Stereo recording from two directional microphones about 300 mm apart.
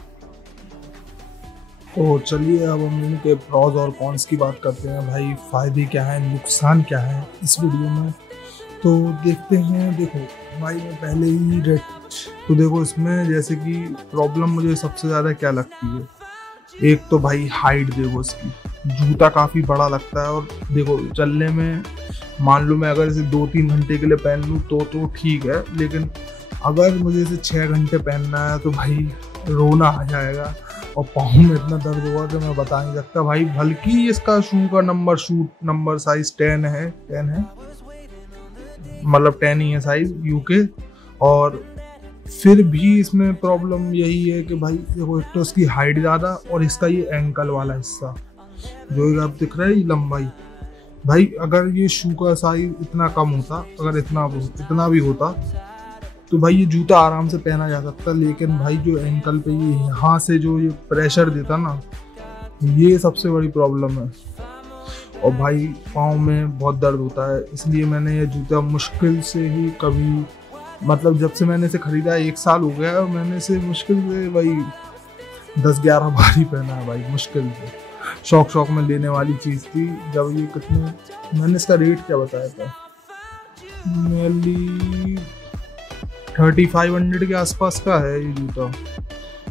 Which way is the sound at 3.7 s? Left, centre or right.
Centre.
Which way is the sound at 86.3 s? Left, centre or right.
Centre.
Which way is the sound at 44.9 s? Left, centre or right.
Centre.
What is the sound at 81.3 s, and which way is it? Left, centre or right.
Speech, centre.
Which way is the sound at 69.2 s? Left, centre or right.
Centre.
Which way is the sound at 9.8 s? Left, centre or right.
Centre.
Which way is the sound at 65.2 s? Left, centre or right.
Centre.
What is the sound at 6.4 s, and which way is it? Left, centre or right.
Speech, centre.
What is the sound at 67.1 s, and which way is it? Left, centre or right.
Speech, centre.